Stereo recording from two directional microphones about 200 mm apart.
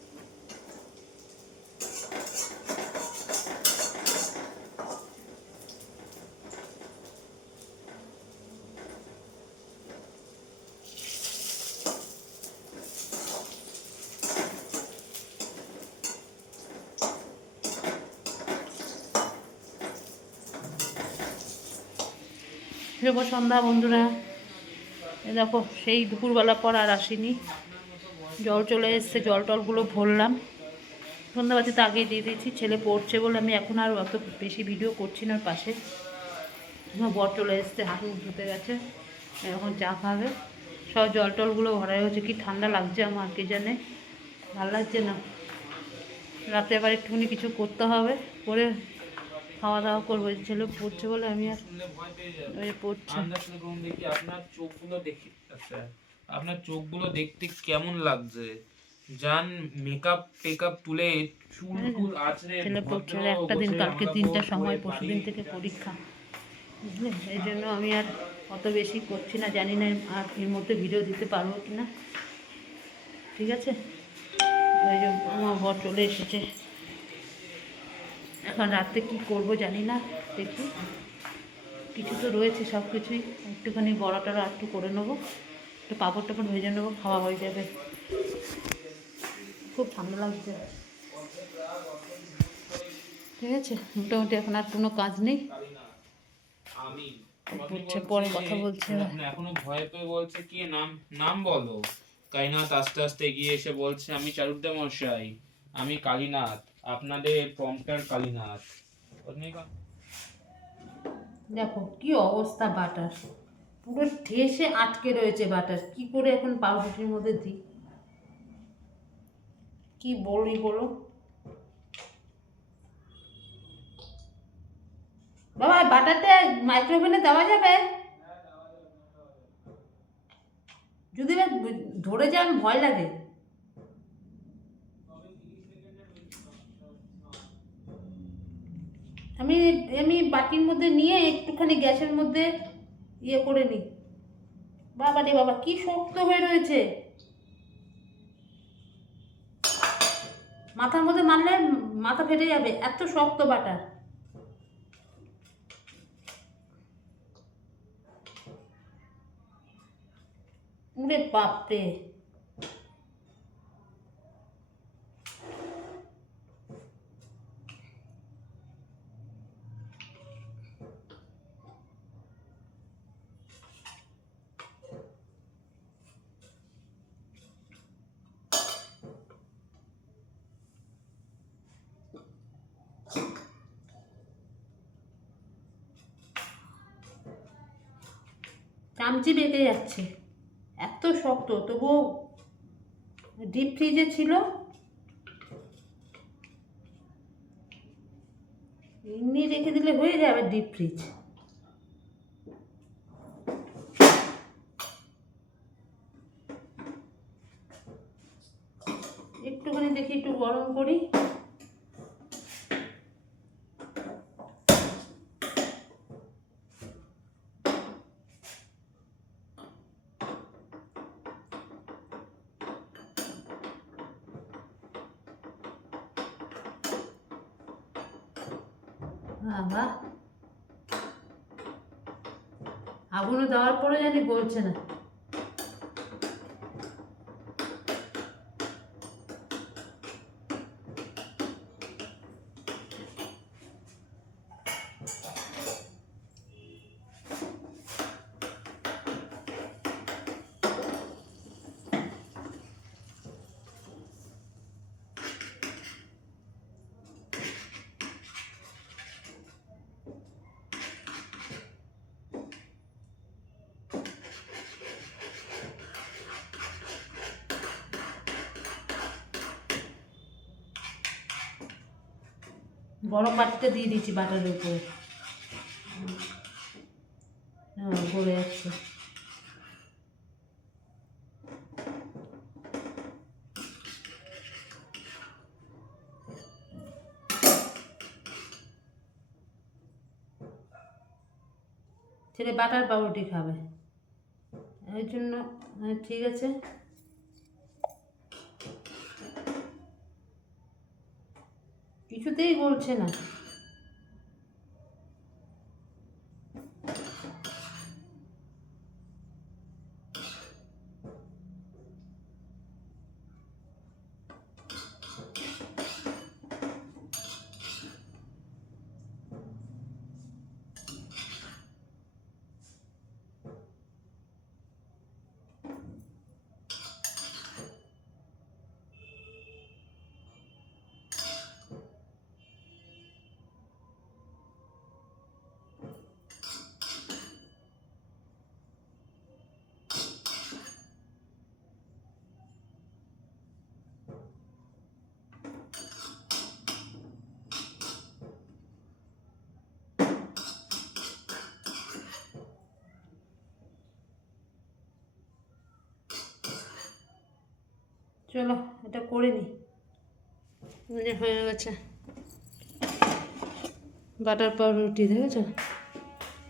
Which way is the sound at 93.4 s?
5° left (ahead or behind).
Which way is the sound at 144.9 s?
5° right (ahead or behind).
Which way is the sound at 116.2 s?
5° left (ahead or behind).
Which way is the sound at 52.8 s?
5° left (ahead or behind).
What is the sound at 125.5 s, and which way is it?
A woman's voice, 10° right (ahead or behind).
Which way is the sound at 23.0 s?
Centre (ahead or behind).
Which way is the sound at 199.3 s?
5° right (ahead or behind).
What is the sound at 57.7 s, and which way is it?
A woman's voice, 20° right (ahead or behind).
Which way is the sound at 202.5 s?
35° left (ahead or behind).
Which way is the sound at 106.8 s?
35° right (ahead or behind).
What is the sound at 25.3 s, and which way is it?
A woman's voice, 5° right (ahead or behind).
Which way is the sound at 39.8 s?
10° right (ahead or behind).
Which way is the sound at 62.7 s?
5° right (ahead or behind).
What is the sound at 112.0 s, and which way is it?
Speech, centre (ahead or behind).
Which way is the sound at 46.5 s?
Centre (ahead or behind).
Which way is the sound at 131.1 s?
5° right (ahead or behind).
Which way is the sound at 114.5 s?
5° right (ahead or behind).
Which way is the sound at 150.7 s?
5° right (ahead or behind).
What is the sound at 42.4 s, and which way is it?
A woman's voice, 5° right (ahead or behind).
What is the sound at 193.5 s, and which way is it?
A woman's voice, 10° right (ahead or behind).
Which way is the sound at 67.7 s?
Centre (ahead or behind).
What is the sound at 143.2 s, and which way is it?
A woman's voice, 5° right (ahead or behind).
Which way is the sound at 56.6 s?
60° right (ahead or behind).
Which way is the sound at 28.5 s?
5° right (ahead or behind).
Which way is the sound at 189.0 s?
Centre (ahead or behind).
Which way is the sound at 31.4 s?
Centre (ahead or behind).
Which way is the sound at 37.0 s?
Centre (ahead or behind).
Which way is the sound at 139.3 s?
10° right (ahead or behind).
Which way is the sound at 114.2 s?
10° right (ahead or behind).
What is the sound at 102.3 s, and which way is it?
Speech, 55° right (ahead or behind).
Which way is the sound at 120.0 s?
10° right (ahead or behind).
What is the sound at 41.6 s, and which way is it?
Speech, 10° left (ahead or behind).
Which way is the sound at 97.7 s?
Centre (ahead or behind).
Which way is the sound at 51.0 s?
15° left (ahead or behind).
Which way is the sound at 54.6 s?
20° right (ahead or behind).